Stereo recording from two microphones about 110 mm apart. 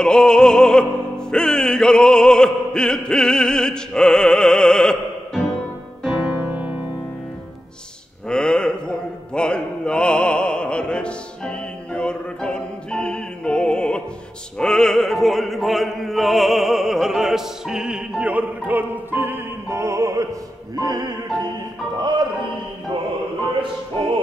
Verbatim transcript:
Figaro, il dice, se vuol ballare, signor Contino, se vuol ballare, signor Contino, il chitarrino le suona.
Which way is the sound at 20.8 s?
35° right (ahead or behind).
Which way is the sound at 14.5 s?
5° left (ahead or behind).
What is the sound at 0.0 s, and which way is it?
Music, 5° left (ahead or behind).